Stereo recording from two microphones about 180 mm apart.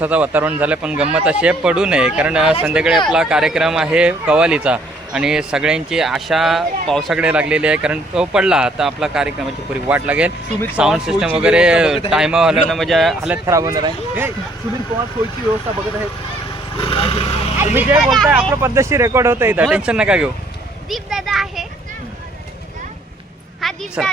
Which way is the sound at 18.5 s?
15° right (ahead or behind).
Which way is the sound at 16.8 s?
30° left (ahead or behind).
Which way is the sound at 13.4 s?
20° right (ahead or behind).